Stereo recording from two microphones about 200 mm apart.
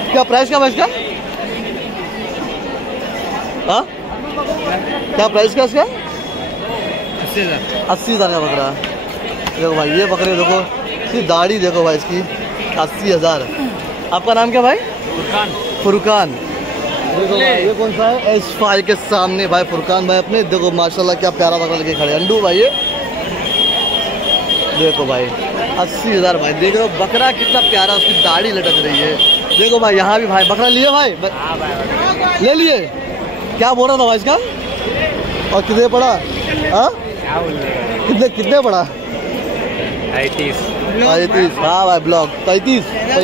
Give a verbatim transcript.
क्या प्राइस क्या है इसका? हाँ क्या प्राइस क्या इसका? अस्सी हज़ार अस्सी हज़ार का बकरा। देखो भाई ये बकरे देखो, इसकी दाढ़ी देखो भाई इसकी, अस्सी हज़ार। आपका नाम क्या भाई? फुरकान। फुरकान देखो भाई ये कौन सा है? एस फाइव के सामने भाई फुरकान भाई अपने। देखो माशाल्लाह क्या प्यारा बकरा लेके खड़े अंडू भाई। ये देखो भाई अस्सी हज़ार भाई। देख रहे हो बकरा कितना प्यारा, उसकी दाढ़ी लटक रही है। देखो भाई यहाँ भी भाई बकरा लिए भाई, ले लिए। क्या बोल रहा था भाई इसका? और कितने पड़ा? हाँ कितने कितने पड़ा? पैंतीस। पैंतीस हाँ भाई ब्लॉक पैंतीस।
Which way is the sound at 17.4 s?
50° right (ahead or behind).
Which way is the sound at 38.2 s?
15° right (ahead or behind).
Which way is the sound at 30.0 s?
5° right (ahead or behind).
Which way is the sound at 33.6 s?
20° right (ahead or behind).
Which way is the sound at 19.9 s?
30° right (ahead or behind).